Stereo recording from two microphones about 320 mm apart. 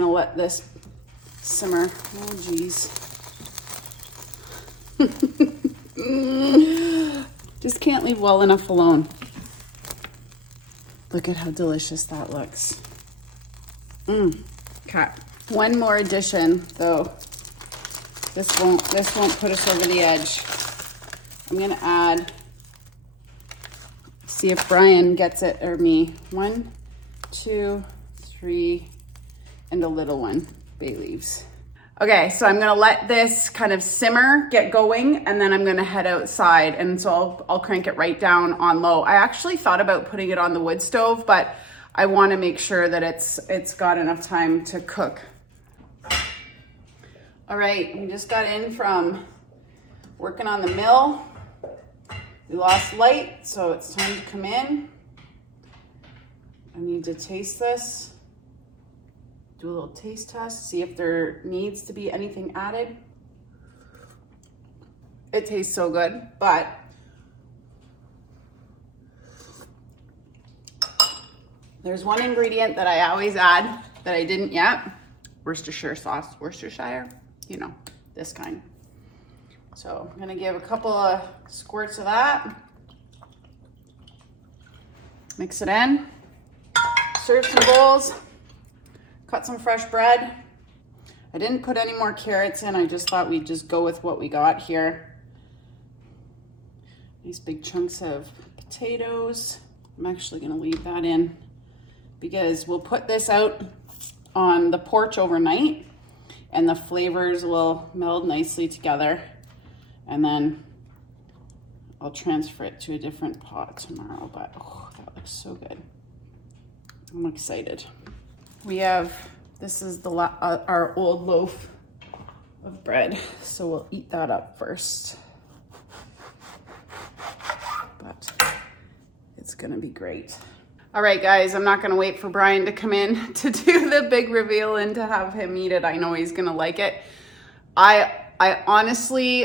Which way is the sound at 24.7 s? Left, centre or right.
Centre.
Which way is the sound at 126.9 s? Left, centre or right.
Centre.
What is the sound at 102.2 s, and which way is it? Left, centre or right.
Speech, centre.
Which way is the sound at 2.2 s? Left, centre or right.
Centre.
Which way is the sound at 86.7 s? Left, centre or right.
Right.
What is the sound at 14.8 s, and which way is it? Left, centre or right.
Speech, left.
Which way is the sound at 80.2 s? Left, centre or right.
Centre.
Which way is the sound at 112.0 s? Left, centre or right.
Centre.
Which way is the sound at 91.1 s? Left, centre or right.
Centre.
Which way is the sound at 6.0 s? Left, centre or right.
Centre.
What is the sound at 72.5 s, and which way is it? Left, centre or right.
A woman's voice, centre.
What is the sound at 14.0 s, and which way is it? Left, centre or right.
Speech, centre.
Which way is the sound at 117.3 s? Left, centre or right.
Centre.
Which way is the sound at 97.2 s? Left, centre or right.
Centre.